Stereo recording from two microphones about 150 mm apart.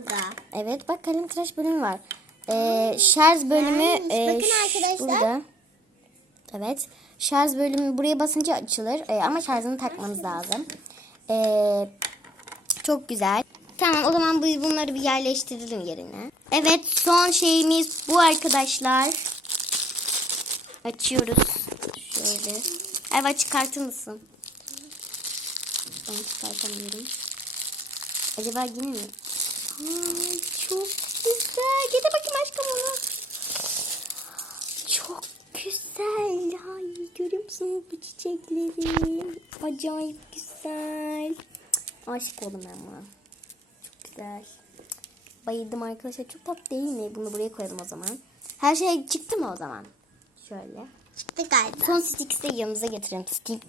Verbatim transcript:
Evet bak kalem tıraş bölümü var. Ee, şarj bölümü e, bakın arkadaşlar. Burada. Evet. Şarj bölümü buraya basınca açılır. Ee, ama şarjını takmanız lazım. Ee, çok güzel. Tamam o zaman biz bunları bir yerleştirelim yerine. Evet son şeyimiz bu arkadaşlar. Açıyoruz. Şöyle. Evet çıkartır mısın? Ben çıkartamıyorum. Acaba yine mi? Ay çok güzel. Gel bakayım aşkım onu. Çok güzel. Ay görüyor musunuz bu çiçekleri? Acayip güzel. Aşık oldum ben buna. Çok güzel. Bayıldım arkadaşlar. Çok tatlı değil mi? Bunu buraya koyalım o zaman. Her şey çıktı mı o zaman? Şöyle. Çıktı galiba. Son sticks'i de yanımıza getirelim. Stick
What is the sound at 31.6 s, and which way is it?
Speech, 15° right (ahead or behind).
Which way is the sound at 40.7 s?
10° left (ahead or behind).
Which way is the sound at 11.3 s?
20° right (ahead or behind).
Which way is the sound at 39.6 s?
60° left (ahead or behind).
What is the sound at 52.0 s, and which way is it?
Speech, 15° right (ahead or behind).